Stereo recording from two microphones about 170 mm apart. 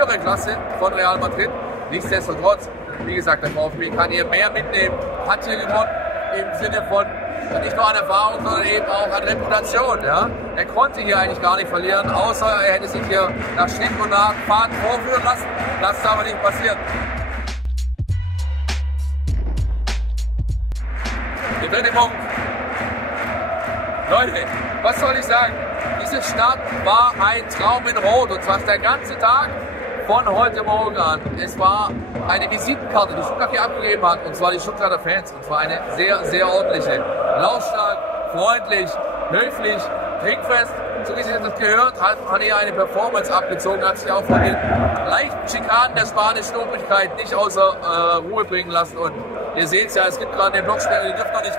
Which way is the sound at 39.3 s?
30° right (ahead or behind).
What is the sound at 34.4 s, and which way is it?
Speech, 30° right (ahead or behind).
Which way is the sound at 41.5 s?
30° right (ahead or behind).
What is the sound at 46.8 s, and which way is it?
Speech, 30° right (ahead or behind).